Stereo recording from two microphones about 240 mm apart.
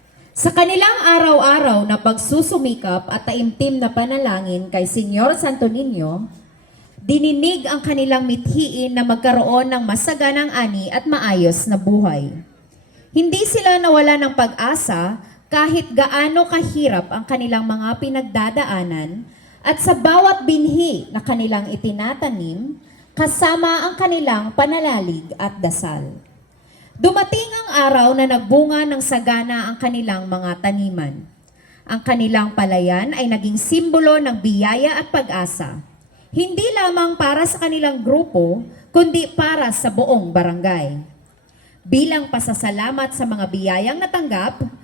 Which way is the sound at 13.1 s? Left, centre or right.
Left.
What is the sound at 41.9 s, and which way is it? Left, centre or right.
A woman's voice, left.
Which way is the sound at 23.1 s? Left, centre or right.
Centre.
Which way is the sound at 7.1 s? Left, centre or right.
Left.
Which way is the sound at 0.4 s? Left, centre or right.
Left.